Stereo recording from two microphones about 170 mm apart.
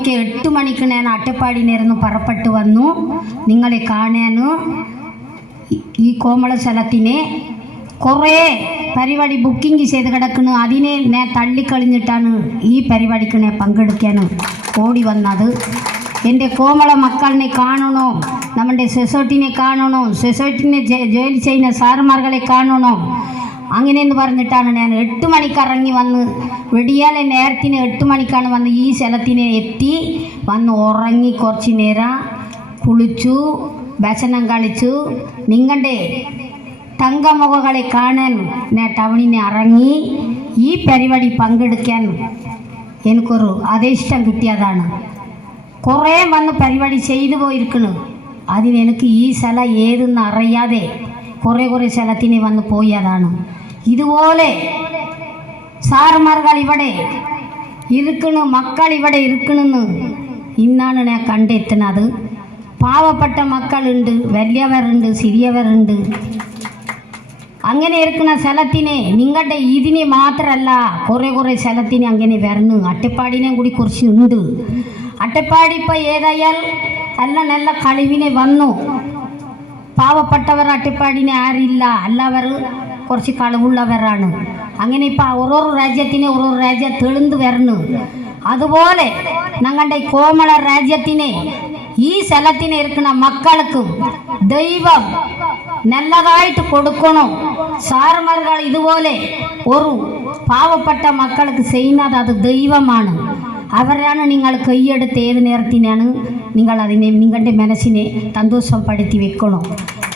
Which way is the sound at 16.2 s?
45° right (ahead or behind).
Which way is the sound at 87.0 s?
35° right (ahead or behind).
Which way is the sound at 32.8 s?
25° right (ahead or behind).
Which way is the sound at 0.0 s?
50° right (ahead or behind).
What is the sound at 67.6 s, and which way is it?
A woman's voice, 30° right (ahead or behind).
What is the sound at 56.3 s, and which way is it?
A woman's voice, 40° right (ahead or behind).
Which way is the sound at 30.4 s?
25° right (ahead or behind).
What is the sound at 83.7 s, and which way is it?
A woman's voice, 35° right (ahead or behind).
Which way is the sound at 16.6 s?
20° right (ahead or behind).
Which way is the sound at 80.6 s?
30° right (ahead or behind).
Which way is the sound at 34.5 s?
50° right (ahead or behind).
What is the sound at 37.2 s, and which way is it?
A woman's voice, 30° right (ahead or behind).